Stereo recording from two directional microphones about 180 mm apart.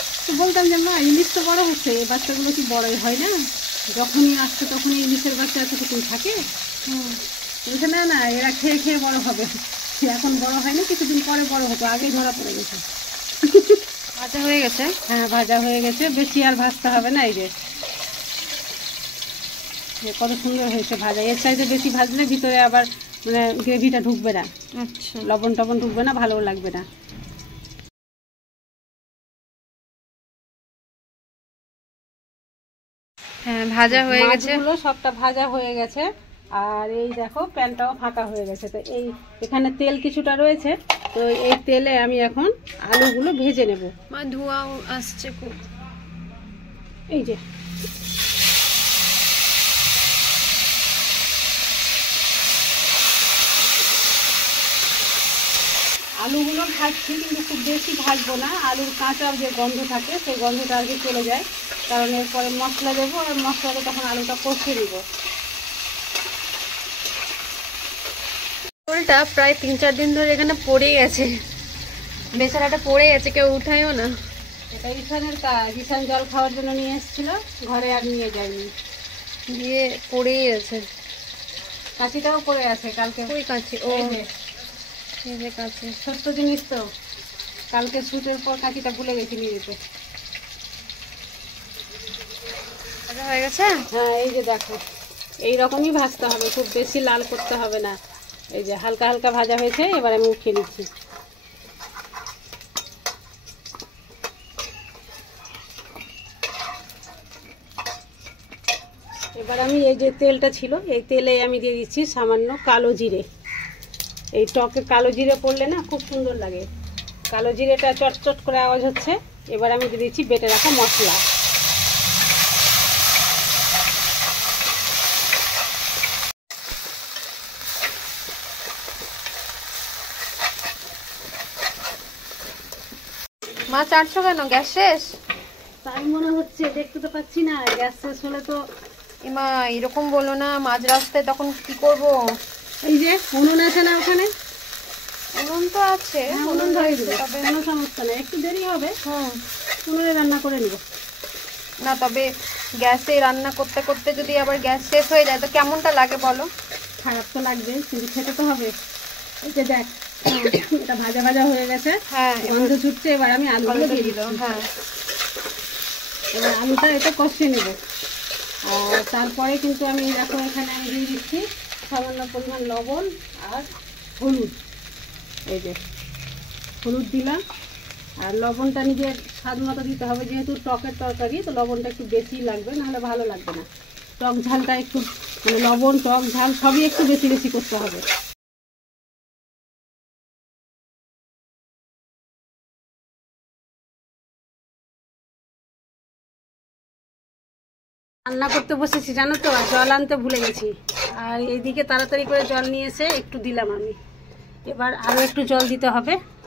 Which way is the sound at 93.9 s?
25° left (ahead or behind).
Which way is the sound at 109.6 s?
35° left (ahead or behind).